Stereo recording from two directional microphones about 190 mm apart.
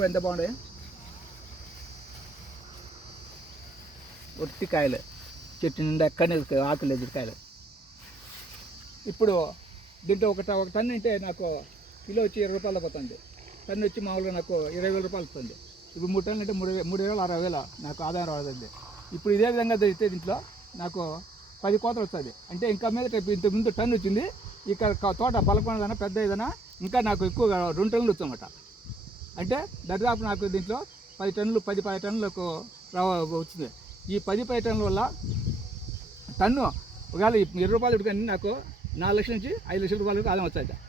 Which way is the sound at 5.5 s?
25° left (ahead or behind).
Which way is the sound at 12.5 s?
30° left (ahead or behind).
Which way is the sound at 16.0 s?
30° left (ahead or behind).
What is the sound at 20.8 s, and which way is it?
Speech, 25° left (ahead or behind).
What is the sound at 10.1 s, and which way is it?
Speech, 40° left (ahead or behind).